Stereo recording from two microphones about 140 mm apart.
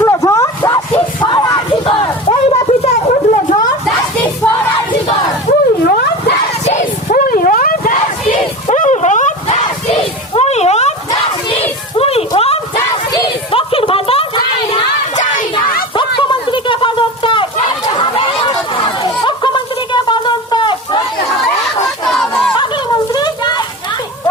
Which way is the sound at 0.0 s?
20° left (ahead or behind).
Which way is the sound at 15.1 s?
70° left (ahead or behind).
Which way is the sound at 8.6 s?
60° left (ahead or behind).